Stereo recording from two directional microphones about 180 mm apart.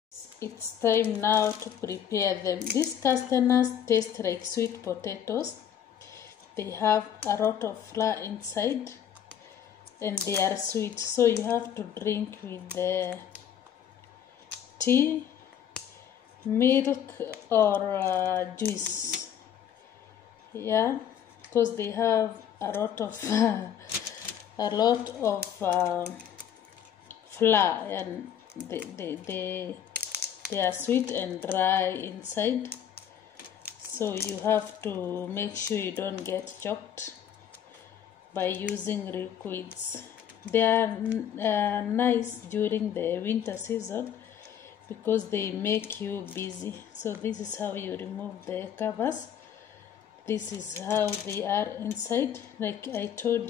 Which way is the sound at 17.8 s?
10° left (ahead or behind).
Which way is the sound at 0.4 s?
15° left (ahead or behind).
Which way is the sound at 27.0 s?
10° left (ahead or behind).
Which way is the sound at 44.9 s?
10° left (ahead or behind).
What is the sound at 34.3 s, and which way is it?
Speech, 15° left (ahead or behind).